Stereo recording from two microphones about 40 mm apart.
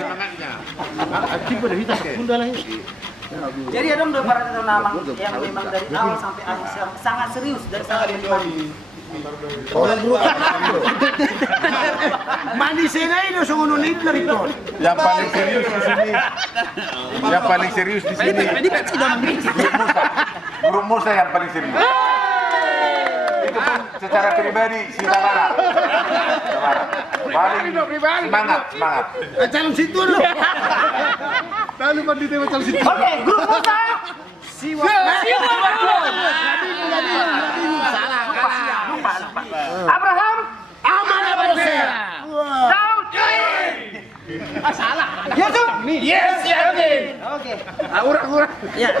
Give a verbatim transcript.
anaknya. Jadi ada beberapa nama yang memang dari awal sampai akhir sangat serius dan sangat menikmati. Manisnya ini sono Hitler itu. Yang paling serius di sini. Yang paling serius di sini. Guru Musa yang paling serius. Itu pun secara pribadi si Tamara. Paling semangat, semangat. Calon situ loh. Lalu pandai calon situ. Oke, Guru Musa. Siwa. Siwa. Salah. Lupa, lupa. Abraham. Aman Abraham. Daud. Ah, salah. Yusuf. Yes, yakin. Oke. Ah, urang-urang. Ya.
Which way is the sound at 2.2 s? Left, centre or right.
Centre.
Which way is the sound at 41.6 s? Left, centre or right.
Centre.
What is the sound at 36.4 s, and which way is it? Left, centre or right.
Chatter, centre.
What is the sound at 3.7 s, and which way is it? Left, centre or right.
A woman's voice, left.